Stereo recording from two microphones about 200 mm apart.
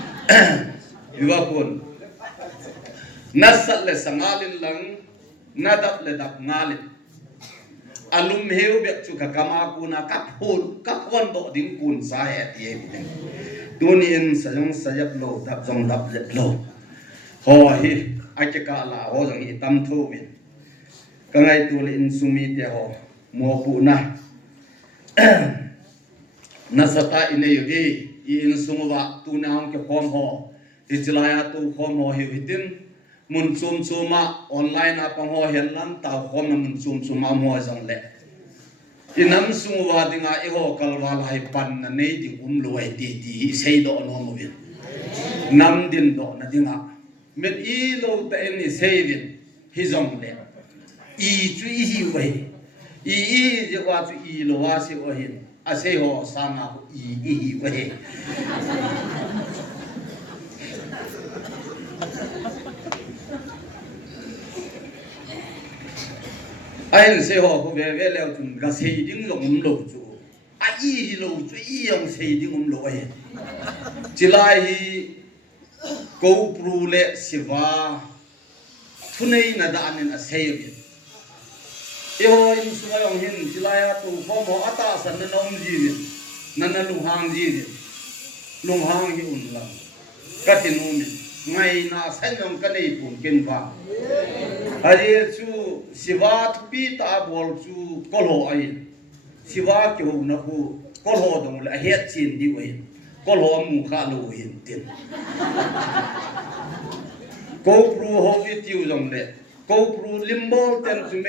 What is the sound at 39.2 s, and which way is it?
A man's voice, 45° left (ahead or behind).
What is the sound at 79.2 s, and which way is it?
A man's voice, 50° left (ahead or behind).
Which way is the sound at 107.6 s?
45° left (ahead or behind).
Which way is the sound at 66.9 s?
45° left (ahead or behind).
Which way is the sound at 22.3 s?
45° left (ahead or behind).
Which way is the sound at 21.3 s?
45° left (ahead or behind).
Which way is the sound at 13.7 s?
45° left (ahead or behind).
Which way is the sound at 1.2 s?
45° left (ahead or behind).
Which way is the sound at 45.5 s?
45° left (ahead or behind).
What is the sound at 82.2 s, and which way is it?
A man's voice, 45° left (ahead or behind).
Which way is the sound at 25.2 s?
45° left (ahead or behind).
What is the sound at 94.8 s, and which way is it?
A man's voice, 45° left (ahead or behind).